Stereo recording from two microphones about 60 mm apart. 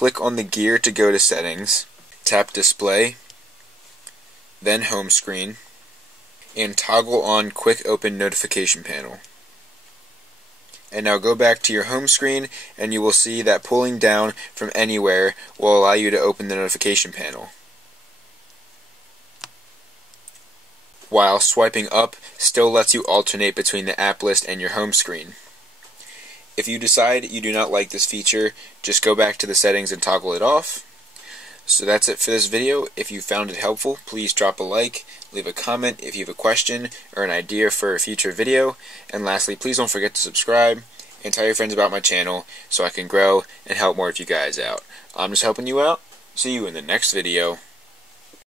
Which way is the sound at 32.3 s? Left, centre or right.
Centre.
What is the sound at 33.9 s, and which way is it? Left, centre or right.
Speech, right.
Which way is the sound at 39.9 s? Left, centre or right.
Right.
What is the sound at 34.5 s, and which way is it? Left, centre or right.
Speech, right.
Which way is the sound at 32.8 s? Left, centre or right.
Right.